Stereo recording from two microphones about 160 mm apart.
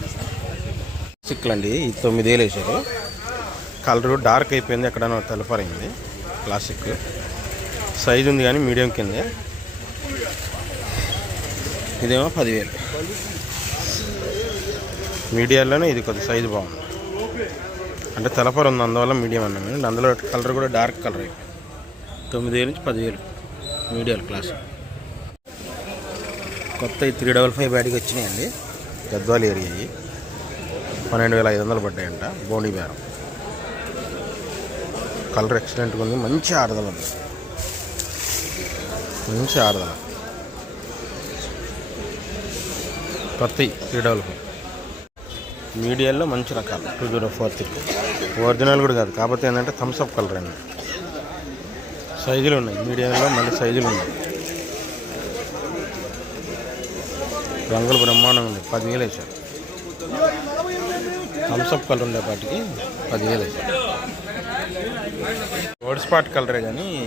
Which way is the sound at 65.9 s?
5° left (ahead or behind).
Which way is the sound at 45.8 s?
Centre (ahead or behind).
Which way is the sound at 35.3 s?
5° right (ahead or behind).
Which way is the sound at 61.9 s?
5° left (ahead or behind).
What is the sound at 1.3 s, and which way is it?
Speech, 15° right (ahead or behind).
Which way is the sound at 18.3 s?
5° right (ahead or behind).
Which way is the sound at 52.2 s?
5° right (ahead or behind).